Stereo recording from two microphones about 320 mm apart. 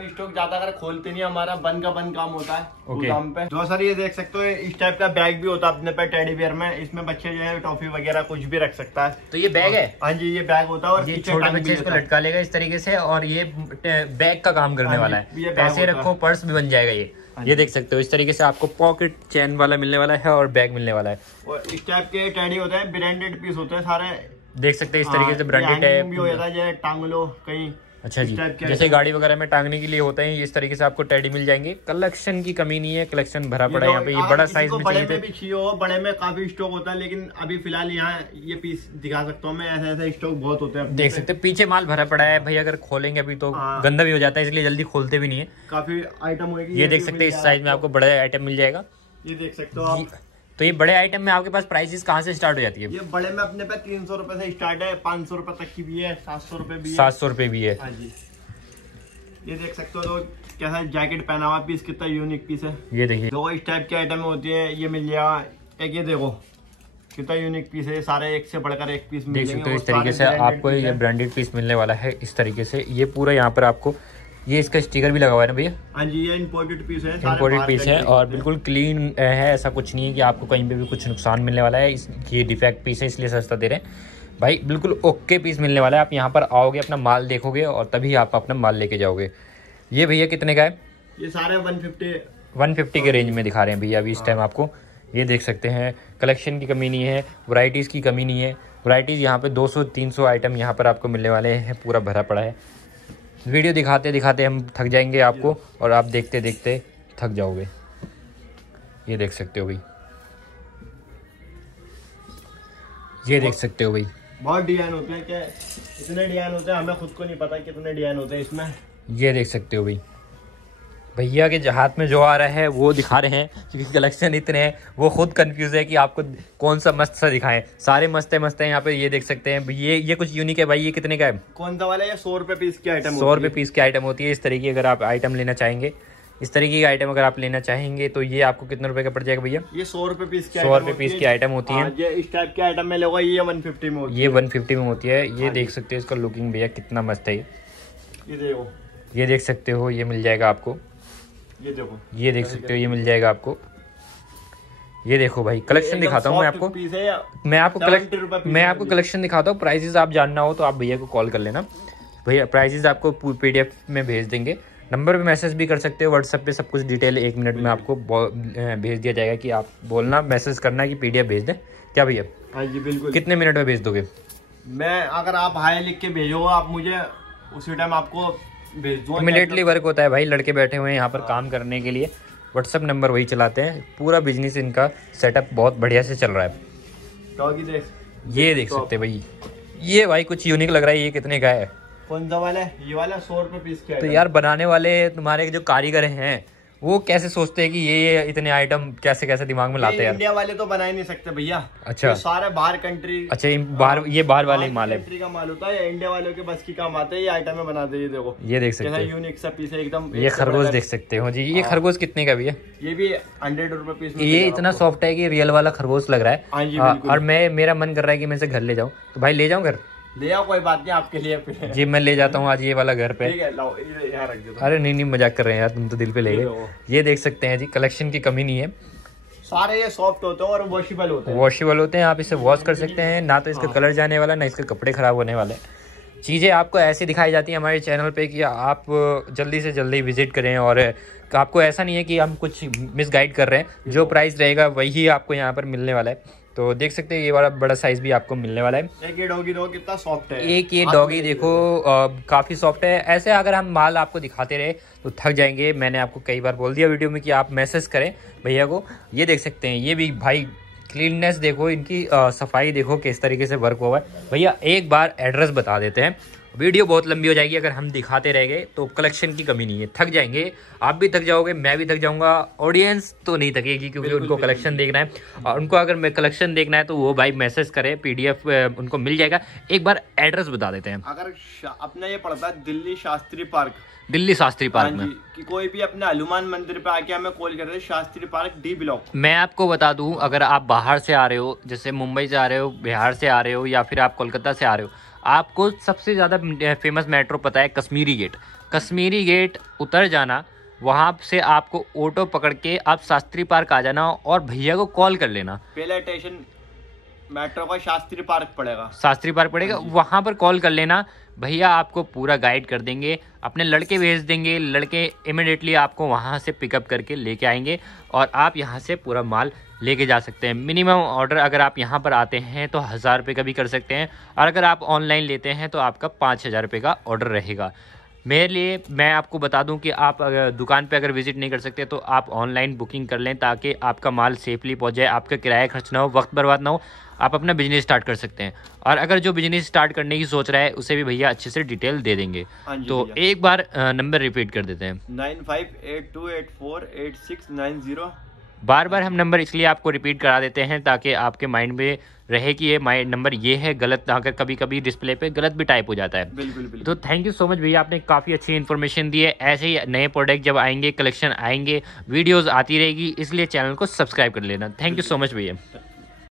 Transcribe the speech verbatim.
Stock ज्यादा अगर खोलते नहीं, हमारा बंद का बंद काम होता है गोदाम पे। जो सर ये देख सकते हो इस टाइप का बैग भी होता है अपने पे टेडी बियर में, इसमें बच्चे जो है टॉफी वगैरह कुछ भी रख सकता है। तो ये बैग है? हाँ जी, ये बैग होता है और ये छोटे बच्चे इसको लटका लेगा इस तरीके से, और ये बैग का काम करने वाला है। पैसे रखो, पर्स भी बन जाएगा। ये ये देख सकते हो इस तरीके से आपको पॉकेट चेन वाला मिलने वाला है और बैग मिलने वाला है। और इस टाइप के टेडी होते हैं, ब्रांडेड पीस होते हैं सारे, देख सकते हैं इस तरीके से ब्रांडेड है। भी हो जाता है टांग लो कहीं। अच्छा जी, जैसे गाड़ी वगैरह में टांगने के लिए होते हैं, इस तरीके से आपको टेडी मिल जाएंगे। कलेक्शन की कमी नहीं है, कलेक्शन भरा पड़ा है यहाँ पे। ये बड़ा साइज में बड़े में भी चाहिए, बड़े में काफी स्टॉक होता है, लेकिन अभी फिलहाल यहाँ ये पीस दिखा सकता हूँ मैं, ऐसा ऐसा स्टॉक बहुत होता है। देख सकते हैं पीछे माल भरा पड़ा है भाई, अगर खोलेंगे अभी तो गंदा भी हो जाता है, इसलिए जल्दी खोलते भी नहीं है। काफी आइटम होगी। ये देख सकते हैं इस साइज में आपको बड़ा आइटम मिल जाएगा। ये देख सकते हो आप। तो ये बड़े आइटम में आपके पास प्राइसेस कहाँ से स्टार्ट हो जाती है? ये बड़े में अपने पे तीन सौ रुपए से स्टार्ट है, पाँच सौ रुपए तक की भी है, सात सौ रुपए भी है, सात सौ रुपए भी है। हाँ जी, ये देख सकते हो तो कैसा जैकेट पहना हुआ पीस, कितना यूनिक पीस है। ये देखिए दो इस टाइप के आइटम होती है, ये मिल जाएगा। एक ये देखो कितना यूनिक पीस है, सारे एक से बढ़कर एक पीस मिल जाएंगे। देख सकते हो इस तरीके से आपको ये ब्रांडेड पीस मिलने वाला है इस तरीके से। ये पूरा यहाँ पर आपको ये इसका स्टिकर भी लगा हुआ है ना भैया? हाँ जी, ये इंपोर्टेड पीस है, इंपोर्टेड पीस है और बिल्कुल क्लीन है, ऐसा कुछ नहीं है कि आपको कहीं पे भी कुछ नुकसान मिलने वाला है। ये डिफेक्ट पीस है इसलिए सस्ता दे रहे हैं भाई, बिल्कुल ओके पीस मिलने वाला है। आप यहाँ पर आओगे, अपना माल देखोगे और तभी आप अपना माल लेके जाओगे। ये भैया कितने का है? ये सारे वन फिफ्टी के रेंज में दिखा रहे हैं भैया अभी इस टाइम आपको। ये देख सकते हैं कलेक्शन की कमी नहीं है, वैरायटीज़ की कमी नहीं है। वैरायटीज़ यहाँ पे दो सौ तीन सौ आइटम यहाँ पर आपको मिलने वाले हैं, पूरा भरा पड़ा है। वीडियो दिखाते दिखाते हम थक जाएंगे आपको, और आप देखते देखते थक जाओगे। ये देख सकते हो भाई, ये देख सकते हो भाई, बहुत डिजाइन होते हैं। क्या इतने डिजाइन होते हैं, हमें खुद को नहीं पता कितने डिजाइन होते हैं इसमें। ये देख सकते हो भाई, भैया के हाथ में जो आ रहा है वो दिखा रहे हैं, क्योंकि कलेक्शन इतने हैं वो खुद कंफ्यूज है कि आपको कौन सा मस्त सा दिखाएं। सारे मस्त है मस्त है यहाँ पे। ये देख सकते हैं ये ये कुछ यूनिक है भाई। ये कितने का है? कौन सा वाला है? सौ रुपए पीस की आइटम, सौ रुपए पीस की आइटम होती है। इस तरीके अगर आप आइटम लेना चाहेंगे, इस तरीके की आइटम अगर आप लेना चाहेंगे तो ये आपको कितने रुपए का पड़ जाएगा भैया? ये सौ रुपए पीस की सौ रुपए पीस की आइटम होती है। ये इस टाइप की आइटम में लोगा ये वन फिफ्टी में होती है, ये वन फिफ्टी में होती है। ये देख सकते हो इसका लुकिंग भैया कितना मस्त है। ये देखो, ये देख सकते हो ये मिल जाएगा आपको। ये देखो, ये देख सकते हो ये मिल जाएगा आपको। ये देखो भाई कलेक्शन दिखाता हूँ मैं आपको, मैं आपको कलेक्शन मैं आपको कलेक्शन दिखाता हूँ। प्राइसेस आप जानना हो तो आप भैया को कॉल कर लेना, भैया प्राइसेस आपको पीडीएफ में भेज देंगे। नंबर पे मैसेज भी कर सकते हो, व्हाट्सएप पे सब कुछ डिटेल एक मिनट में आपको भेज दिया जाएगा। कि आप बोलना, मैसेज करना कि पीडीएफ भेज दें। क्या भैया? हाँ जी बिल्कुल। कितने मिनट में भेज दोगे? मैं अगर आप हाय लिख के भेजो आप मुझे, उसी टाइम आपको भेज दो। इमीडिएटली वर्क होता है भाई, लड़के बैठे हुए हैं यहाँ पर काम करने के लिए। व्हाट्सएप नंबर वही चलाते हैं, पूरा बिजनेस इनका सेटअप बहुत बढ़िया से चल रहा है। डॉगी देख, ये देख सकते भाई, ये भाई कुछ यूनिक लग रहा है। ये कितने का है? कौन सा वाला है? ये वाला सौ रुपए पीस का। तो यार बनाने वाले तुम्हारे जो कारीगर हैं वो कैसे सोचते हैं कि ये ये इतने आइटम कैसे कैसे दिमाग में लाते हैं? इंडिया वाले तो बना ही नहीं सकते भैया। अच्छा, तो सारे बाहर कंट्री। अच्छा, बाहर ये बाहर वाले माल है, कंट्री का माल होता है। इंडिया वालों के बस की काम आते हैं ये आइटम में बनाते हैं। देखो ये देख सकते हैं, यूनिक सा पीस है एकदम। ये खरगोश देख सकते हो जी। ये खरगोश कितने का भैया? ये भी हंड्रेड रुपए पीस। ये इतना सॉफ्ट है कि रियल वाला खरगोश लग रहा है। और मैं मेरा मन कर रहा है कि मैं इसे घर ले जाऊँ। तो भाई ले जाऊँ घर? ले आओ, कोई बात नहीं आपके लिए जी, मैं ले जाता हूँ आज ये वाला घर पे। ठीक है, लाओ यहाँ रख दो। अरे नहीं नहीं, मजाक कर रहे हैं यार, तुम तो दिल पे ले गए। ये देख सकते हैं जी, कलेक्शन की कमी नहीं है। सारे ये सॉफ्ट होते हैं और वॉशेबल होते हैं। वॉशेबल होते हैं, आप इसे वॉश कर सकते हैं। ना तो इसका कलर जाने वाला, ना इसके कपड़े खराब होने वाले। चीज़ें आपको ऐसी दिखाई जाती हैं हमारे चैनल पे कि आप जल्दी से जल्दी विजिट करें। और आपको ऐसा नहीं है कि हम कुछ मिसगाइड कर रहे हैं। जो प्राइस रहेगा वही आपको यहाँ पर मिलने वाला है। तो देख सकते हैं ये वाला बड़ा साइज भी आपको मिलने वाला है। एक ये डॉगी देखो कितना सॉफ्ट है। एक ये डॉगी देखो काफ़ी सॉफ्ट है। ऐसे अगर हम माल आपको दिखाते रहे तो थक जाएंगे। मैंने आपको कई बार बोल दिया वीडियो में कि आप मैसेज करें भैया को। ये देख सकते हैं, ये भी भाई क्लीननेस देखो, इनकी आ, सफाई देखो किस तरीके से वर्क हुआ है। भैया एक बार एड्रेस बता देते हैं, वीडियो बहुत लंबी हो जाएगी अगर हम दिखाते रह गए। तो कलेक्शन की कमी नहीं है, थक जाएंगे, आप भी थक जाओगे, मैं भी थक जाऊंगा, ऑडियंस तो नहीं थकेगी क्योंकि उनको कलेक्शन देखना है। और उनको अगर मैं कलेक्शन देखना है तो वो भाई मैसेज करे, पीडीएफ उनको मिल जाएगा। एक बार एड्रेस बता देते हैं। अगर अपना ये पड़ता है दिल्ली शास्त्री पार्क, दिल्ली शास्त्री पार्क में कि कोई भी अपने हनुमान मंदिर पे आके हमें कॉल कर रहे हैं, शास्त्री पार्क डी ब्लॉक। मैं आपको बता दूं, अगर आप बाहर से आ रहे हो, जैसे मुंबई से आ रहे हो, बिहार से आ रहे हो, या फिर आप कोलकाता से आ रहे हो, आपको सबसे ज़्यादा फेमस मेट्रो पता है कश्मीरी गेट। कश्मीरी गेट उतर जाना, वहाँ से आपको ऑटो पकड़ के आप शास्त्री पार्क आ जाना और भैया को कॉल कर लेना। पहला स्टेशन मेट्रो का शास्त्री पार्क पड़ेगा, शास्त्री पार्क पड़ेगा, वहाँ पर कॉल कर लेना। भैया आपको पूरा गाइड कर देंगे, अपने लड़के भेज देंगे, लड़के इमिडिएटली आपको वहाँ से पिकअप करके लेके आएंगे और आप यहाँ से पूरा माल लेके जा सकते हैं। मिनिमम ऑर्डर अगर आप यहाँ पर आते हैं तो हज़ार रुपये का भी कर सकते हैं, और अगर आप ऑनलाइन लेते हैं तो आपका पाँच हज़ार रुपये का ऑर्डर रहेगा। मेरे लिए मैं आपको बता दूं कि आप अगर दुकान पे अगर विजिट नहीं कर सकते तो आप ऑनलाइन बुकिंग कर लें, ताकि आपका माल सेफली पहुंच जाए, आपका किराया खर्च ना हो, वक्त बर्बाद ना हो, आप अपना बिजनेस स्टार्ट कर सकते हैं। और अगर जो बिजनेस स्टार्ट करने की सोच रहा है उसे भी भैया अच्छे से डिटेल दे देंगे। तो एक बार नंबर रिपीट कर देते हैं, nine five eight to eight four eight six nine zero. बार बार हम नंबर इसलिए आपको रिपीट करा देते हैं ताकि आपके माइंड में रहे कि ये माइंड नंबर ये है, गलत अगर कभी कभी डिस्प्ले पे गलत भी टाइप हो जाता है। बिल्कुल बिल्कुल। तो थैंक यू सो मच भैया, आपने काफ़ी अच्छी इन्फॉर्मेशन दी है। ऐसे ही नए प्रोडक्ट जब आएंगे, कलेक्शन आएंगे, वीडियोस आती रहेगी, इसलिए चैनल को सब्सक्राइब कर लेना। थैंक यू सो मच भैया।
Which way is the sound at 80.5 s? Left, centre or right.
Centre.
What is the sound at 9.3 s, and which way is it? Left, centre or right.
A man's voice, centre.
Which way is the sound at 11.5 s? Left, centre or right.
Centre.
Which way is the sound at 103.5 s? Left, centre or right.
Centre.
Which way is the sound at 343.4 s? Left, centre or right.
Centre.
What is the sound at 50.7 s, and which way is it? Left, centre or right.
A woman's voice, centre.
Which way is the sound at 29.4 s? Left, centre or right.
Centre.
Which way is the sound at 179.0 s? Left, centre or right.
Centre.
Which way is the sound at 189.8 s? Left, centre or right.
Centre.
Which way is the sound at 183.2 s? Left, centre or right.
Centre.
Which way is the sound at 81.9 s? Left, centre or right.
Left.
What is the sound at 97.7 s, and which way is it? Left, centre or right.
Speech, left.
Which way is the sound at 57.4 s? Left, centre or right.
Left.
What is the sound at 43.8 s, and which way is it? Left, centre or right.
Speech, centre.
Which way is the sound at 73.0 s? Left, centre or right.
Centre.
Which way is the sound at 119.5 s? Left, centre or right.
Centre.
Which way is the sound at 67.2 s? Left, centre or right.
Centre.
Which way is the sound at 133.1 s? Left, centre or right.
Centre.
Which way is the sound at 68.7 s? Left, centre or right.
Centre.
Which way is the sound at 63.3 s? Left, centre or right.
Centre.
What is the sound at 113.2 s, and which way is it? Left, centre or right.
Speech, left.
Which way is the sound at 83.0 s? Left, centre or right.
Centre.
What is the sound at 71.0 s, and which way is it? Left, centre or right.
Speech, centre.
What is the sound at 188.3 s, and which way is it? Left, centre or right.
Speech, centre.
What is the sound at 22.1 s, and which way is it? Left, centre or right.
A man's voice, centre.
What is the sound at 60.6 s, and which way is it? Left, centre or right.
Speech, centre.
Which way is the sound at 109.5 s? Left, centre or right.
Left.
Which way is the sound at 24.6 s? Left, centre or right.
Centre.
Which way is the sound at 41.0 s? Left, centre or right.
Centre.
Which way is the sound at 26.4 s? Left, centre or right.
Centre.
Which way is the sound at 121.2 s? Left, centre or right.
Centre.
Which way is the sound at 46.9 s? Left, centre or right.
Centre.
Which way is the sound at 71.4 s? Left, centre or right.
Left.